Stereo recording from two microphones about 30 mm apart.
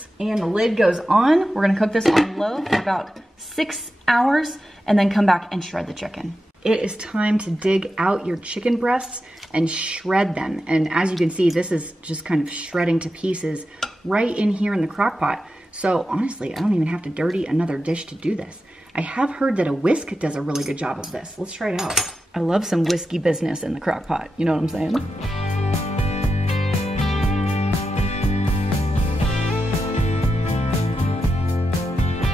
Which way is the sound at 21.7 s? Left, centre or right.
Centre.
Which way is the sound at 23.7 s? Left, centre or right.
Centre.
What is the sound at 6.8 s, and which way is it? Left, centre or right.
Speech, right.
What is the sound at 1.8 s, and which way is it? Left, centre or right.
Speech, centre.